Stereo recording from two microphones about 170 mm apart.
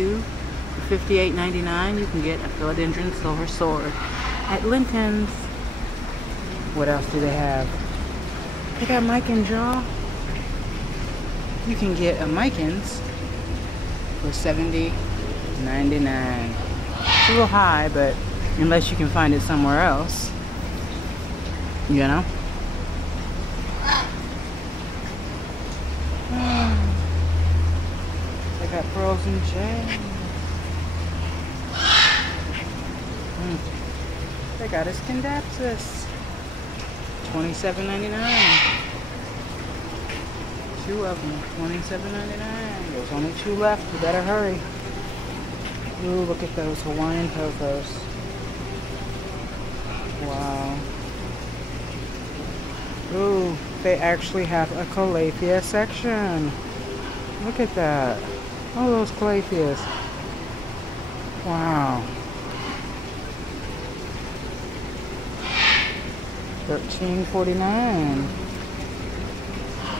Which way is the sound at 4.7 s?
10° right (ahead or behind).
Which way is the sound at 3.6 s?
10° left (ahead or behind).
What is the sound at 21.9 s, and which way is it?
Speech, 5° right (ahead or behind).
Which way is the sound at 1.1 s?
5° right (ahead or behind).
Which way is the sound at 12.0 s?
Centre (ahead or behind).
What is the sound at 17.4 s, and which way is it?
Speech, 15° left (ahead or behind).